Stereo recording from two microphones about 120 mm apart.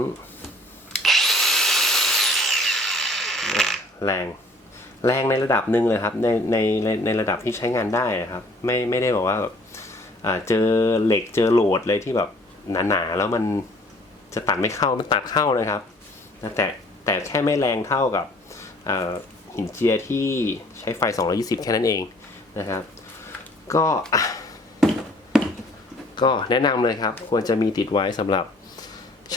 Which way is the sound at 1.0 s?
Centre (ahead or behind).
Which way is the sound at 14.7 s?
35° left (ahead or behind).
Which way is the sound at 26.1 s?
40° left (ahead or behind).